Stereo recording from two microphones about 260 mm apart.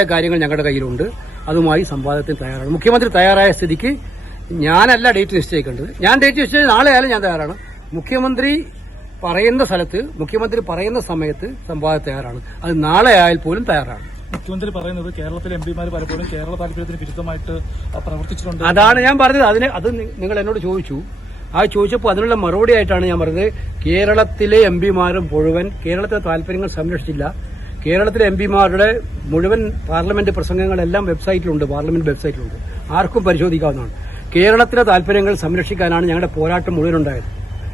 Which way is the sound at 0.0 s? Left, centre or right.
Centre.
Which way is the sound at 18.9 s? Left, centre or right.
Centre.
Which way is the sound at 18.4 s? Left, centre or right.
Centre.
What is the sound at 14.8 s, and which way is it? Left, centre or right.
Speech, left.